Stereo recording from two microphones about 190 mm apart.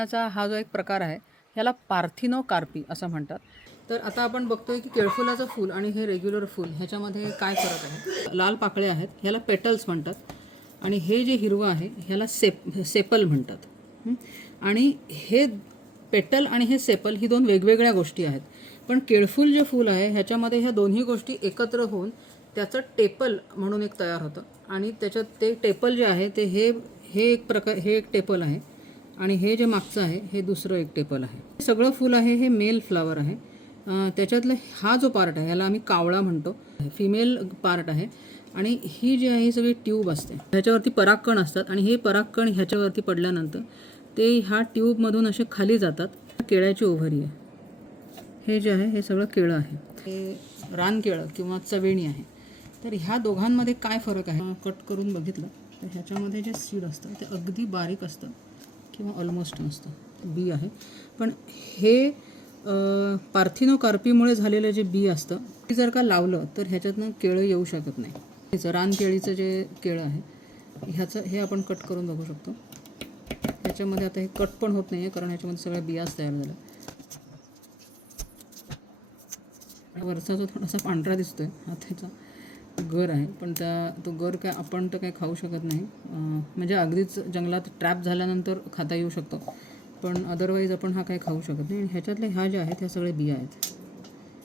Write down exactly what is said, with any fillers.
हा जो एक प्रकार आहे ह्याला पार्थिनोकार्पी असं म्हणतात. तर आता आपण बघतोय की केळफुलाचं फूल आणि हे रेग्युलर फूल ह्याच्यामध्ये काय फरक आहे. लाल पाकळ्या आहेत ह्याला पेटल्स म्हणतात आणि हे जे हिरवं आहे ह्याला सेप सेपल म्हणतात. आणि हे पेटल आणि हे सेपल ही दोन वेगवेगळ्या गोष्टी आहेत. पण केळफूल जे फूल आहे ह्याच्यामध्ये ह्या दोन्ही गोष्टी एकत्र होऊन त्याचं टेपल म्हणून एक तयार होतं आणि त्याच्यात ते टेपल जे आहे ते हे हे एक प्रकार हे एक टेपल आहे आणि हे जे मागचं आहे हे दुसरं एक टेपल आहे. सगळं फूल आहे हे मेल फ्लावर आहे. त्याच्यातलं हा जो पार्ट आहे ह्याला आम्ही कावळा म्हणतो, फिमेल पार्ट आहे. आणि ही जी आहे ही सगळी ट्यूब असते, ह्याच्यावरती परागकण असतात आणि हे परागकण ह्याच्यावरती पडल्यानंतर ते ह्या ट्यूबमधून असे खाली जातात. केळ्याची ओव्हरी आहे. हे जे आहे हे सगळं केळं आहे, हे रानकेळं किंवा चवेणी आहे. तर ह्या दोघांमध्ये काय फरक आहे कट करून बघितलं तर ह्याच्यामध्ये जे सीड असतं ते अगदी बारीक असतं किंवा ऑलमोस्ट नसतं, बी आहे. पण हे पार्थिनोकार्पीमुळे झालेलं जे बी असतं ते जर का लावलं तर ह्याच्यातनं केळं येऊ शकत नाही. ह्याचं रानकेळीचं जे केळं आहे ह्याचं हे आपण कट करून बघू शकतो. ह्याच्यामध्ये आता हे कट पण होत नाही आहे कारण ह्याच्यामध्ये सगळ्या बियाच तयार झाल्या. वरचा जो थोडासा पांढरा दिसतोय हा त्याचा गर आहे, पण त्या तो गर काय आपण तर काय खाऊ शकत नाही. म्हणजे अगदीच जंगलात ट्रॅप झाल्यानंतर खाता येऊ शकतो, पण अदरवाईज आपण हा काय खाऊ शकत नाही. आणि ह्याच्यातले ह्या ज्या आहेत ह्या सगळे बिया आहेत.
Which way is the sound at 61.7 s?
65° left (ahead or behind).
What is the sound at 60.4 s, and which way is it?
Speech, 65° left (ahead or behind).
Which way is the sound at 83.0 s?
50° left (ahead or behind).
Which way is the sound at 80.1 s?
55° left (ahead or behind).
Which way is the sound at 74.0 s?
55° left (ahead or behind).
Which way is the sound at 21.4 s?
20° left (ahead or behind).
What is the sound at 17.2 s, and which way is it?
Speech, 50° left (ahead or behind).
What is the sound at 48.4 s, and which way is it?
Speech, 75° left (ahead or behind).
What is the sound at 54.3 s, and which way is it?
Speech, 40° left (ahead or behind).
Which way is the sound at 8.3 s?
35° left (ahead or behind).